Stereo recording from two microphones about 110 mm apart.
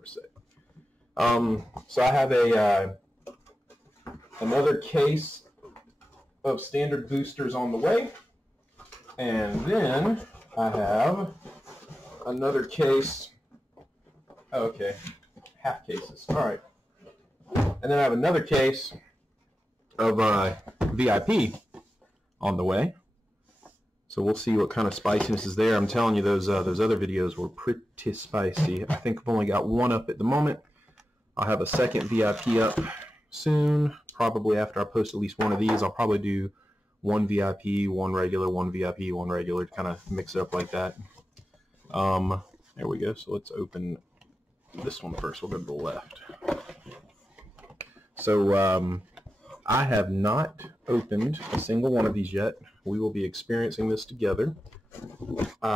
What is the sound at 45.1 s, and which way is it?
Speech, centre (ahead or behind).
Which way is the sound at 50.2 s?
30° right (ahead or behind).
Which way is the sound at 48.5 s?
20° right (ahead or behind).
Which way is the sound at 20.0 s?
5° right (ahead or behind).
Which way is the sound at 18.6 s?
5° left (ahead or behind).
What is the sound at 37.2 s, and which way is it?
Speech, 10° right (ahead or behind).